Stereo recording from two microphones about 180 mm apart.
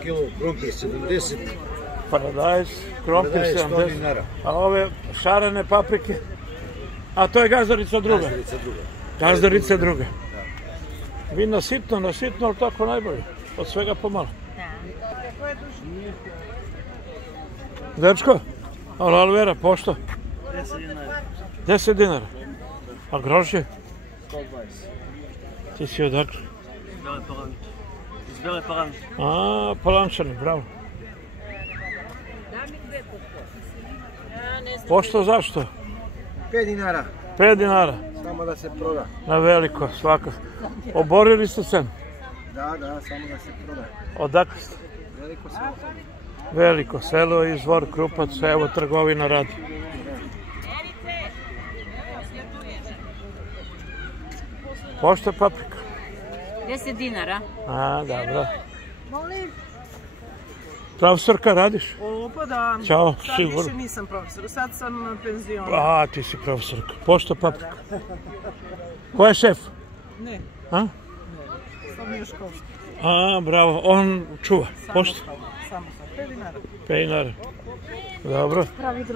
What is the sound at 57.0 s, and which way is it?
Speech, centre (ahead or behind).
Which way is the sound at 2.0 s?
25° right (ahead or behind).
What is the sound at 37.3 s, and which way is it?
A man's voice, 30° right (ahead or behind).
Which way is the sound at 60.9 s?
25° right (ahead or behind).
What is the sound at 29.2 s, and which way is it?
A man's voice, 40° right (ahead or behind).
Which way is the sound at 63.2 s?
35° right (ahead or behind).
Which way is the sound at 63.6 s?
15° left (ahead or behind).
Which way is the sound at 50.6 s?
70° right (ahead or behind).